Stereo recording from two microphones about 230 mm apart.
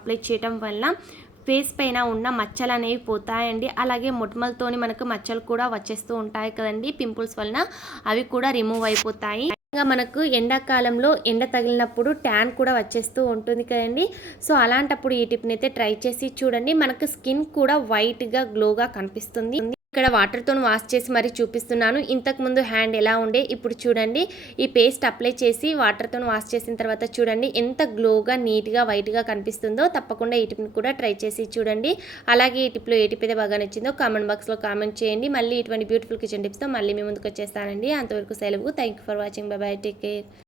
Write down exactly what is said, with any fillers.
Apply చేయడం వల్ల face పైన ఉన్న మచ్చలు అనేవి పోతాయండి. అలాగే మొటిమలతోని మనకు మచ్చలు కూడా వచ్చేస్తూ ఉంటాయి కదండి, పింపుల్స్ వలన అవి కూడా రిమూవ్ అయిపోతాయి. ఇంకా మనకు ఎండాకాలంలో ఎండ తగిలినప్పుడు ట్యాన్ కూడా వచ్చేస్తూ ఉంటుంది కదండి. సో అలాంటప్పుడు ఈ టిప్ని అయితే ట్రై చేసి చూడండి. మనకు స్కిన్ కూడా వైట్గా గ్లోగా కనిపిస్తుంది. ఇక్కడ వాటర్తో వాష్ చేసి మరి చూపిస్తున్నాను. ఇంతకుముందు హ్యాండ్ ఎలా ఉండే, ఇప్పుడు చూడండి. ఈ పేస్ట్ అప్లై చేసి వాటర్తో వాష్ చేసిన తర్వాత చూడండి ఎంత గ్లోగా నీట్గా వైట్గా కనిపిస్తుందో. తప్పకుండా ఈ టిప్ని కూడా ట్రై చేసి చూడండి. అలాగే ఈ టిప్లో ఏ టిప్ అయితే బాగా నచ్చిందో కామెంట్ బాక్స్లో కామెంట్ చేయండి. మళ్ళీ ఇటువంటి బ్యూటిఫుల్ కిచెన్ టిప్స్తో మళ్ళీ మీ ముందుకు వచ్చేస్తానండి. అంతవరకు సెలవు. Thank you for watching. By by, take care.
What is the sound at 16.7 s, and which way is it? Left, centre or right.
A woman's voice, centre.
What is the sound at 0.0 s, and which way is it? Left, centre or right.
A woman's voice, centre.